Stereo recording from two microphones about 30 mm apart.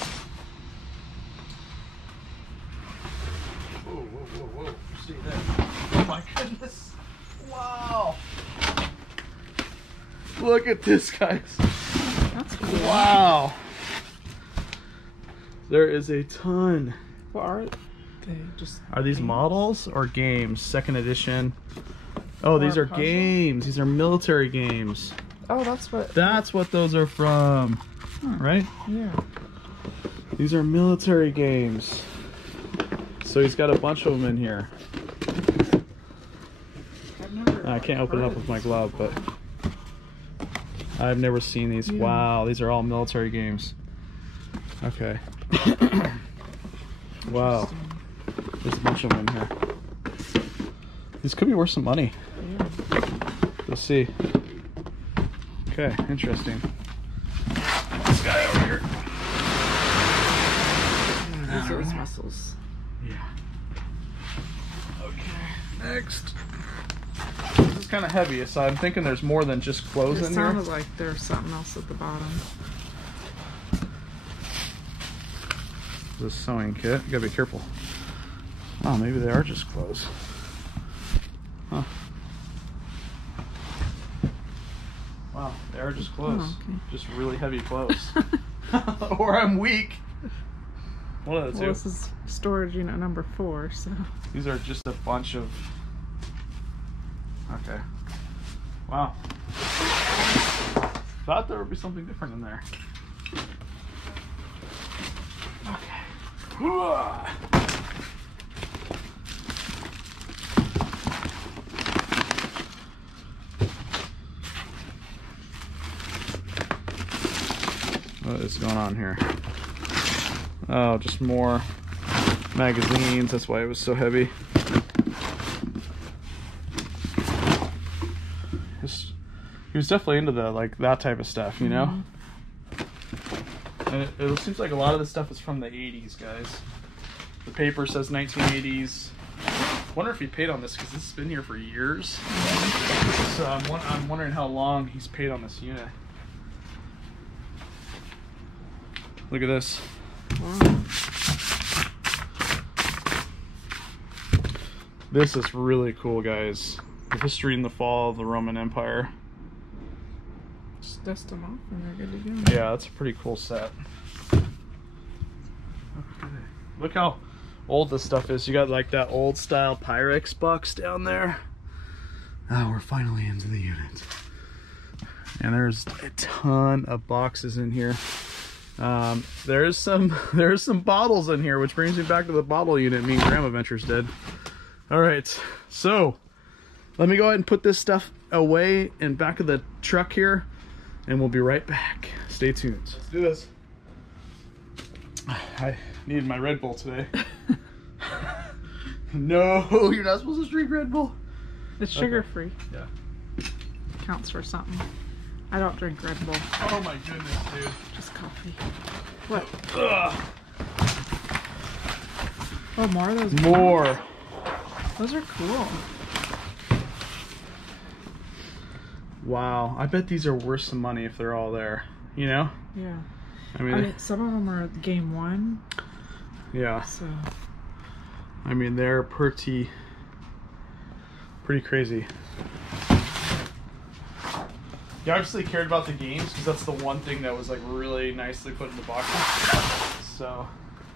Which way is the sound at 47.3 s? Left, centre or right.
Centre.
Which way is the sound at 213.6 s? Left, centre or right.
Right.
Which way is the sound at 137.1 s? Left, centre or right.
Right.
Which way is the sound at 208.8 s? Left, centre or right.
Right.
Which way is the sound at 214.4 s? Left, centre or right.
Right.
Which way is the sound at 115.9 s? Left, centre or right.
Centre.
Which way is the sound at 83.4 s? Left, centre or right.
Right.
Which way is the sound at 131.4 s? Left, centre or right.
Right.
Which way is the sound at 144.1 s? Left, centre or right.
Centre.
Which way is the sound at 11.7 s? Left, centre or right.
Centre.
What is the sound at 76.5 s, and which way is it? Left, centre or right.
Speech, right.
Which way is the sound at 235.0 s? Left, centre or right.
Right.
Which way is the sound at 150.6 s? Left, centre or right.
Centre.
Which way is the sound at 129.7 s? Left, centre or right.
Right.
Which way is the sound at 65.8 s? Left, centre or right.
Right.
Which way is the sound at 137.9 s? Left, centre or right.
Right.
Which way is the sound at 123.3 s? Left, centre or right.
Right.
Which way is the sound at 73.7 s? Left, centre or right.
Centre.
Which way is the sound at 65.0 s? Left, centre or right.
Right.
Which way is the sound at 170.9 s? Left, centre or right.
Right.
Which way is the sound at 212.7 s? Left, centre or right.
Right.